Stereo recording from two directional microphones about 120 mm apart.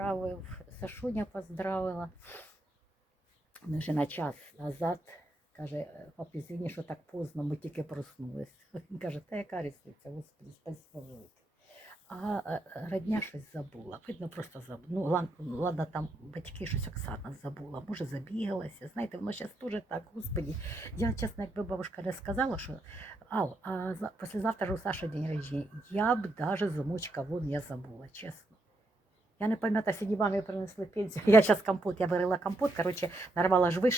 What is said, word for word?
Поздравив, Сашуня поздравила. Ми вже на час назад, каже, папі, извини, що так поздно, ми тільки проснулись. Він каже, та яка різниця, Господи, спасибо велике. А родня щось забула, видно, просто забула. Ну, ладно, там батьки щось Оксана забула, може забігалася. Знаєте, воно зараз теж так, Господи. Я, чесно, якби бабушка не сказала, що Ал, а післязавтра ж у Саші день рождения, я б навіть замочка вон я забула, чесно. Я не пам'ятаю, сьогодні мамі принесли пенсію. Я зараз компот, я варила компот, коротше, нарвала ж вишень.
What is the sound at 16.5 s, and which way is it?
Speech, 15° left (ahead or behind).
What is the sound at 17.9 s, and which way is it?
Speech, 15° left (ahead or behind).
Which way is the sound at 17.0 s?
15° left (ahead or behind).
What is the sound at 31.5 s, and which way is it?
Speech, 10° left (ahead or behind).